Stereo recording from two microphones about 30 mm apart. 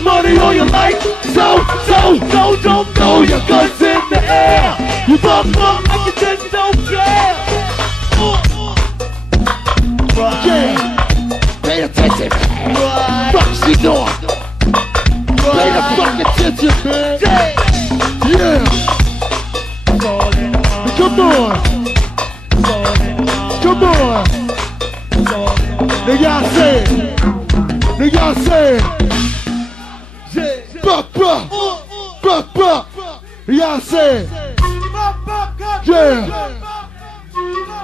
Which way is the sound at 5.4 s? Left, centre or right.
Left.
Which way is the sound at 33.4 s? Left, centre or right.
Left.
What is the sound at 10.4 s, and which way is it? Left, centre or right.
Music, left.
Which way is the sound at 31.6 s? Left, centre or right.
Left.